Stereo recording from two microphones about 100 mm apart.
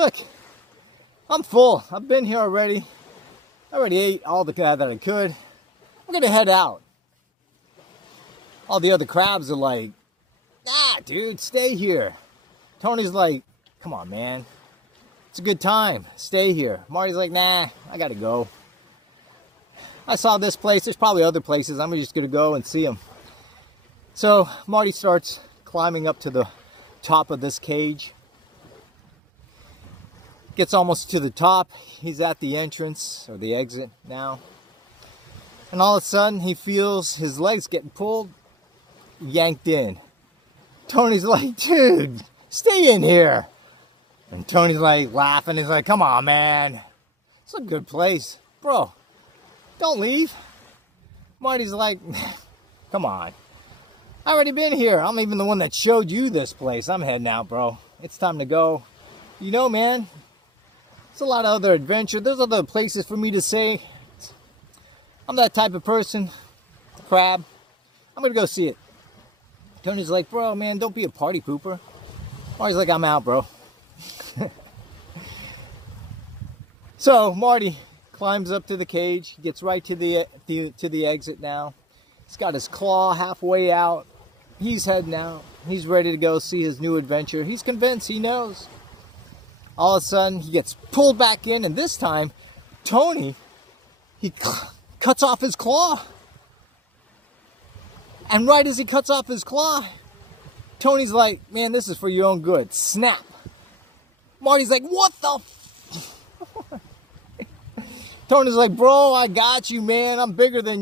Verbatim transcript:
Look, I'm full. I've been here already. I already ate all the crab that I could. I'm gonna head out. All the other crabs are like, ah, dude, stay here. Tony's like, come on, man. It's a good time. Stay here. Marty's like, nah, I gotta go. I saw this place. There's probably other places. I'm just gonna go and see them. So Marty starts climbing up to the top of this cage. Gets almost to the top. He's at the entrance or the exit now. And all of a sudden he feels his legs getting pulled, yanked in. Tony's like, dude, stay in here. And Tony's like laughing. He's like, come on, man. It's a good place. Bro, don't leave. Marty's like, come on. I already been here. I'm even the one that showed you this place. I'm heading out, bro. It's time to go. You know, man, there's a lot of other adventure. There's other places for me to say. I'm that type of person. Crab. I'm going to go see it. Tony's like, bro, man, don't be a party pooper. Marty's like, I'm out, bro. So Marty climbs up to the cage. Gets right to the, the to the exit now. He's got his claw halfway out. He's heading out. He's ready to go see his new adventure. He's convinced. He knows. All of a sudden, he gets pulled back in, and this time, Tony, he cuts off his claw. And right as he cuts off his claw, Tony's like, man, this is for your own good. Snap. Marty's like, what the f... Tony's like, bro, I got you, man. I'm bigger than you.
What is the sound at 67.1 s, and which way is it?
Speech, 60° right (ahead or behind).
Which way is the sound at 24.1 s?
45° right (ahead or behind).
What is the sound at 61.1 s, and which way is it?
Speech, 45° right (ahead or behind).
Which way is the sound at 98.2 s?
50° right (ahead or behind).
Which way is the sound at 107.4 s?
50° right (ahead or behind).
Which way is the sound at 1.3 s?
45° right (ahead or behind).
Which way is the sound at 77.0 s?
45° right (ahead or behind).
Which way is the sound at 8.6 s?
50° right (ahead or behind).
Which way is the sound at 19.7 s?
45° right (ahead or behind).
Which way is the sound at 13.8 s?
40° right (ahead or behind).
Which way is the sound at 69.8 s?
50° right (ahead or behind).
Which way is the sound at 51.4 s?
45° right (ahead or behind).